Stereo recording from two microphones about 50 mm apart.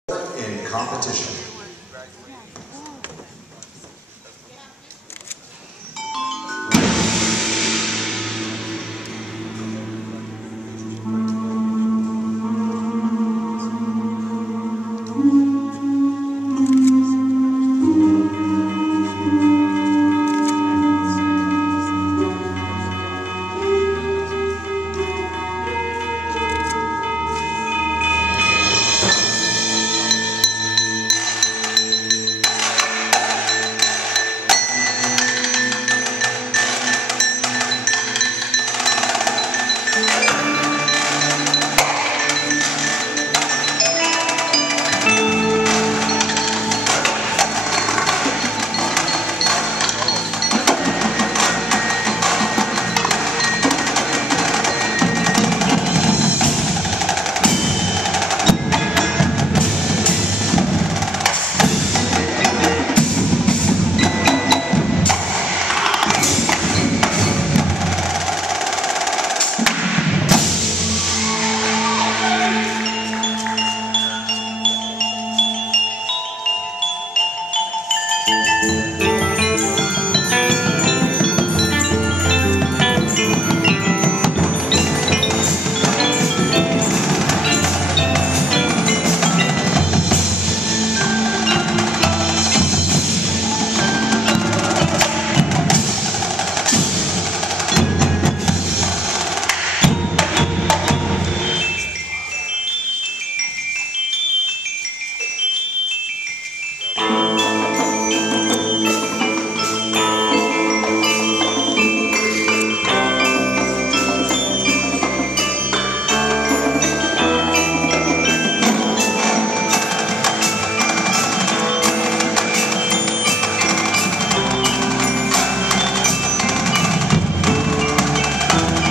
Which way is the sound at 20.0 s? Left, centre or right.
Right.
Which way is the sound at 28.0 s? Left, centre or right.
Right.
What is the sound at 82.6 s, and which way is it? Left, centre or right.
Music, centre.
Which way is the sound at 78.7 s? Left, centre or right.
Centre.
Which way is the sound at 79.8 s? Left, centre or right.
Centre.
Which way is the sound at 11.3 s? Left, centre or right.
Centre.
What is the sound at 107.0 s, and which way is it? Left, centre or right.
Music, centre.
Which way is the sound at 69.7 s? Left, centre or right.
Centre.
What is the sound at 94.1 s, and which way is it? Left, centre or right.
Percussion, centre.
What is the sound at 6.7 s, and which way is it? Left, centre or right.
Music, centre.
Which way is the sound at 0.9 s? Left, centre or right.
Left.